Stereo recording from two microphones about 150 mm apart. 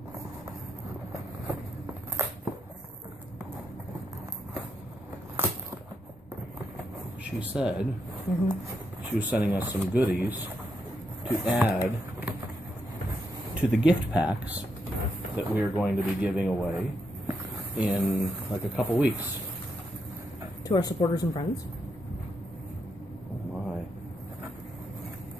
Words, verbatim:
She said mm-hmm. she was sending us some goodies to add to the gift packs that we are going to be giving away in like a couple weeks. To our supporters and friends.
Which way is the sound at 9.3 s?
10° right (ahead or behind).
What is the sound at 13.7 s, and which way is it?
Speech, 10° right (ahead or behind).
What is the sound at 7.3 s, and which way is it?
Speech, 5° right (ahead or behind).